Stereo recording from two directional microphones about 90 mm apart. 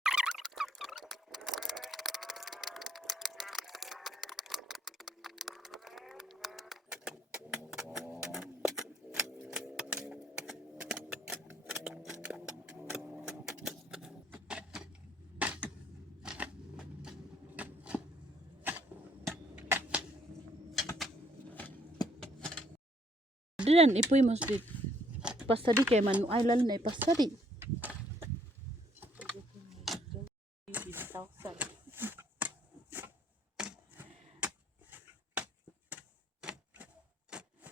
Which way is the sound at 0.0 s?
10° right (ahead or behind).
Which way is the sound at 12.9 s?
15° right (ahead or behind).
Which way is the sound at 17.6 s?
15° right (ahead or behind).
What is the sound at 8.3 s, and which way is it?
Typewriter, 5° right (ahead or behind).